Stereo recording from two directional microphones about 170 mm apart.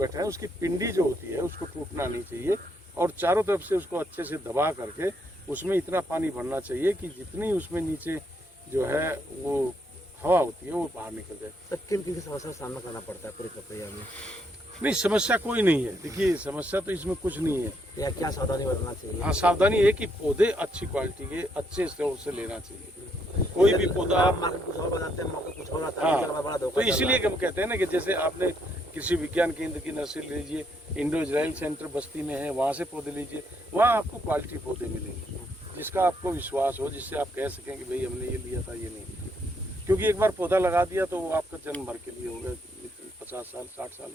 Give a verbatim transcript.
बैठा है उसकी पिंडी जो होती है उसको टूटना नहीं चाहिए और चारों तरफ से उसको अच्छे से दबा करके उसमें इतना पानी भरना चाहिए कि जितनी उसमें नीचे जो है वो हवा होती है वो बाहर निकल जाए। तब किन किन समस्या का सामना करना पड़ता है पूरी प्रक्रिया में? नहीं, समस्या कोई नहीं है। देखिए, समस्या तो इसमें कुछ नहीं है। या क्या सावधानी बरतना चाहिए? हाँ, सावधानी है कि पौधे अच्छी क्वालिटी के अच्छे स्टोर से लेना चाहिए। कोई भी पौधा आप कुछ और बताते हैं, कुछ और आता है, तो इसीलिए हम कहते हैं ना कि जैसे आपने कृषि विज्ञान केंद्र की नर्सरी लीजिए, इंडो इजराइल सेंटर बस्ती में है, वहाँ से पौधे लीजिए, वहाँ आपको क्वालिटी पौधे मिलेंगे जिसका आपको विश्वास हो, जिससे आप कह सकें कि भाई हमने ये लिया था, ये नहीं। क्योंकि एक बार पौधा लगा दिया तो वो आपका जन्म भर के लिए होगा, पचास साल साठ साल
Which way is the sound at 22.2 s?
5° right (ahead or behind).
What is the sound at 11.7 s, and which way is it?
Speech, 20° left (ahead or behind).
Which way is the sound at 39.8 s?
15° right (ahead or behind).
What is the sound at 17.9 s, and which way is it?
Speech, 20° left (ahead or behind).